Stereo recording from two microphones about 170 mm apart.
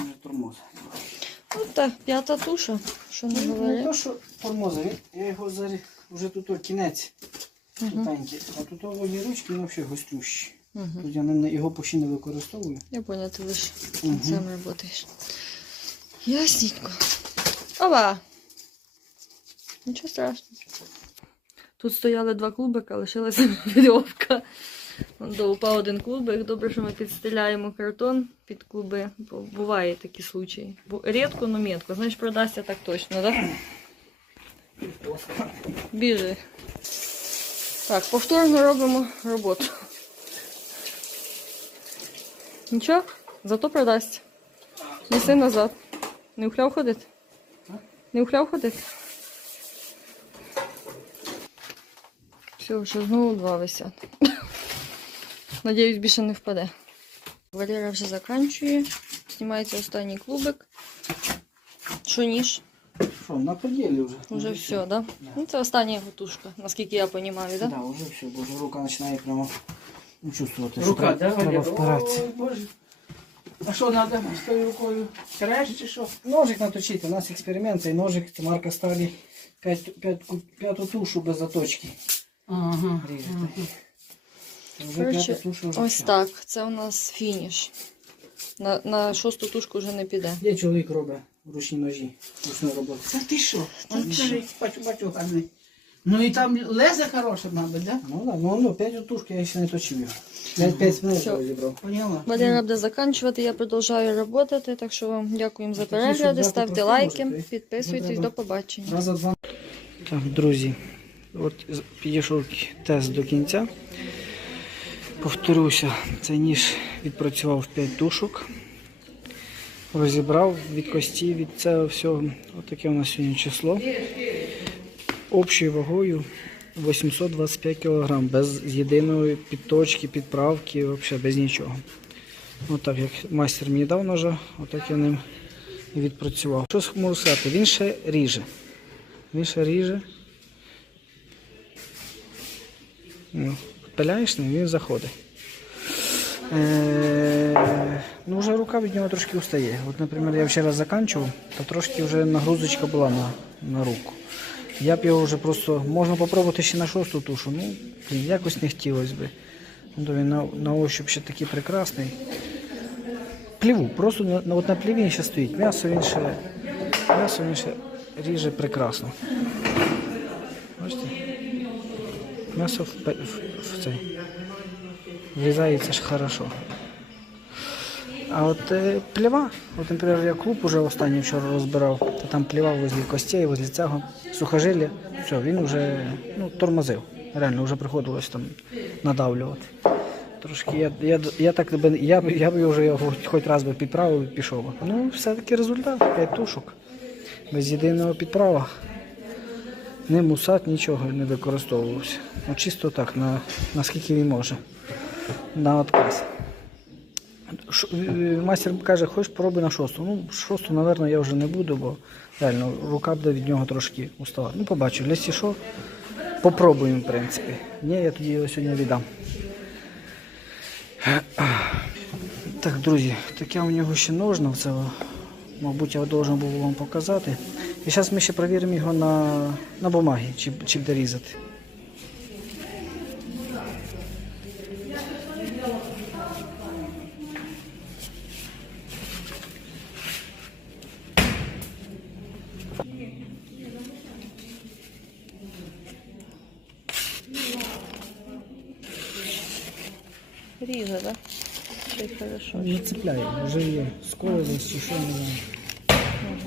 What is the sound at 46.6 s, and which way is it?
A woman's voice, centre (ahead or behind).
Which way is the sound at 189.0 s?
5° right (ahead or behind).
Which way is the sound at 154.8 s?
Centre (ahead or behind).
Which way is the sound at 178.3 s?
10° left (ahead or behind).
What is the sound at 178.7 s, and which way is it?
Speech, 5° right (ahead or behind).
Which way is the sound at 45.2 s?
5° right (ahead or behind).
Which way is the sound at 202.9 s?
5° right (ahead or behind).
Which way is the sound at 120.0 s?
Centre (ahead or behind).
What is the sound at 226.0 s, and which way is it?
Speech, centre (ahead or behind).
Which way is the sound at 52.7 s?
15° left (ahead or behind).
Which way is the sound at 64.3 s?
5° right (ahead or behind).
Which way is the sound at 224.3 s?
5° right (ahead or behind).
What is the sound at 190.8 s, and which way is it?
Speech, centre (ahead or behind).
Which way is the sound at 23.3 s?
10° left (ahead or behind).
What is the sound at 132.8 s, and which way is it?
Speech, centre (ahead or behind).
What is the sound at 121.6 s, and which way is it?
Speech, centre (ahead or behind).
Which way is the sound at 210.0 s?
Centre (ahead or behind).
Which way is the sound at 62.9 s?
10° left (ahead or behind).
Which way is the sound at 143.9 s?
Centre (ahead or behind).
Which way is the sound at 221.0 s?
5° right (ahead or behind).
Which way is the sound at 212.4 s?
5° left (ahead or behind).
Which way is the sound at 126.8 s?
5° right (ahead or behind).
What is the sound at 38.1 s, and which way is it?
Speech, 5° right (ahead or behind).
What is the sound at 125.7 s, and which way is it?
Speech, 10° left (ahead or behind).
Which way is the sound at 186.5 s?
Centre (ahead or behind).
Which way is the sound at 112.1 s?
Centre (ahead or behind).